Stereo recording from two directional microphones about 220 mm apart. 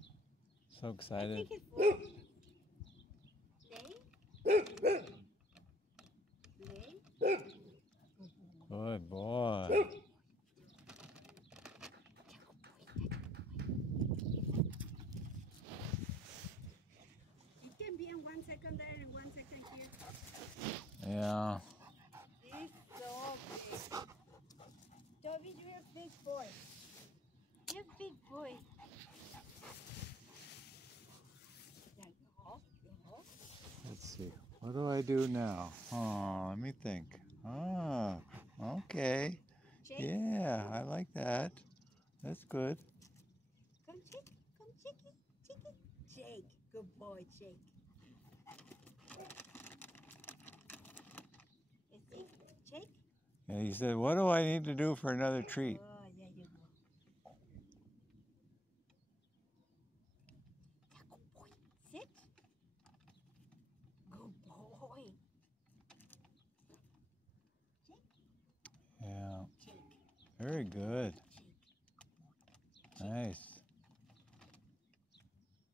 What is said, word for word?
So excited. Good boy. You can be in one second there and one second here. Yeah. It's so big. Toby, you're a big boy. You're a big boy. Let's see. What do I do now? Oh, let me think. Ah, okay. Shake. Yeah, I like that. That's good. Come shake. Come shake it. Shake it. Shake. Good boy, shake. Shake. Yeah, he said, what do I need to do for another treat? Oh, yeah, you go. Good boy. Sit. Good boy. Yeah. Very good. Nice.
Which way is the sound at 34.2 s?
20° right (ahead or behind).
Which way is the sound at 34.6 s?
20° right (ahead or behind).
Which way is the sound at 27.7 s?
5° left (ahead or behind).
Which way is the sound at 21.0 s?
Centre (ahead or behind).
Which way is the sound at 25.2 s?
30° left (ahead or behind).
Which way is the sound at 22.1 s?
10° right (ahead or behind).